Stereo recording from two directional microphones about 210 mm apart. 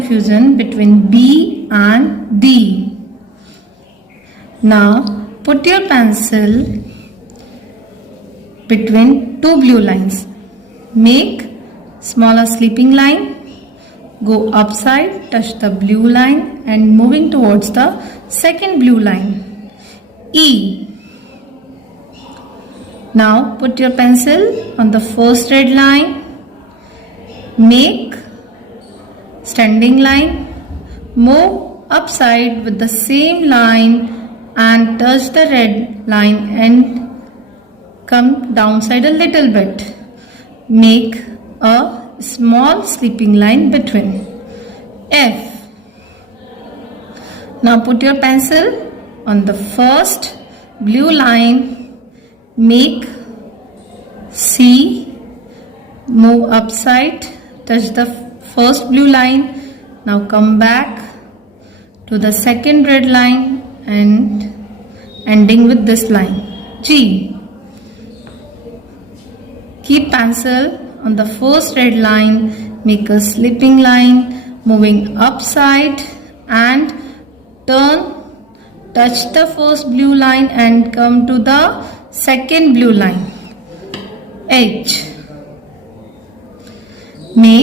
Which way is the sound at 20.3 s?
60° right (ahead or behind).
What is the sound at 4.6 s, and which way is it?
A woman's voice, 55° right (ahead or behind).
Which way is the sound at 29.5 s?
55° right (ahead or behind).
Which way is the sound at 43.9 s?
50° right (ahead or behind).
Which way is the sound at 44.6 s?
55° right (ahead or behind).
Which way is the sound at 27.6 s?
55° right (ahead or behind).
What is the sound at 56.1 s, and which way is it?
A woman's voice, 55° right (ahead or behind).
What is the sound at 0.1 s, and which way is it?
A woman's voice, 55° right (ahead or behind).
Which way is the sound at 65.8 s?
55° right (ahead or behind).